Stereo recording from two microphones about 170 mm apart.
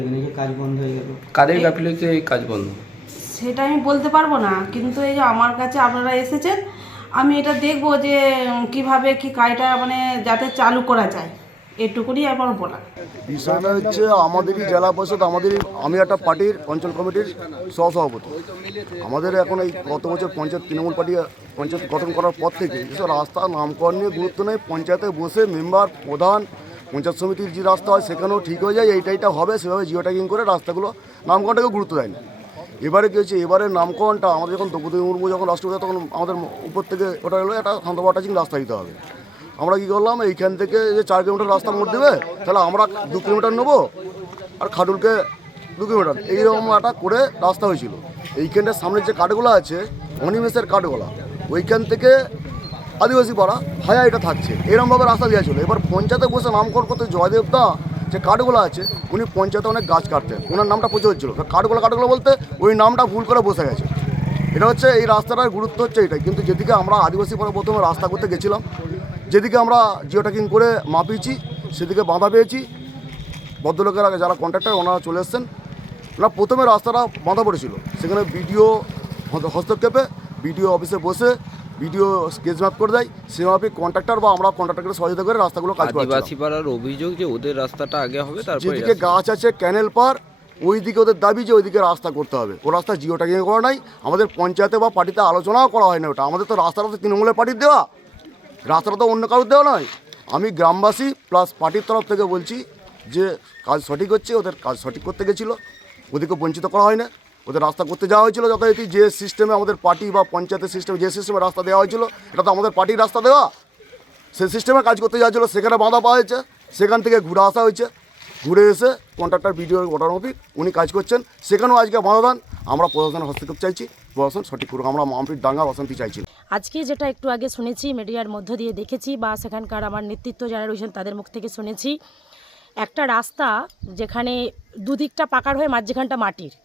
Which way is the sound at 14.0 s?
10° right (ahead or behind).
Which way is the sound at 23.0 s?
5° right (ahead or behind).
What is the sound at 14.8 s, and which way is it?
Speech, 35° right (ahead or behind).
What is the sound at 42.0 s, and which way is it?
A man's voice, centre (ahead or behind).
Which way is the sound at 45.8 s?
Centre (ahead or behind).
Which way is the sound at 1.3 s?
Centre (ahead or behind).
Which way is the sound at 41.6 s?
20° left (ahead or behind).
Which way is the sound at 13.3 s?
35° right (ahead or behind).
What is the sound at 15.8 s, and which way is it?
A woman's voice, centre (ahead or behind).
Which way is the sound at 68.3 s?
Centre (ahead or behind).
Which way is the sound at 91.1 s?
Centre (ahead or behind).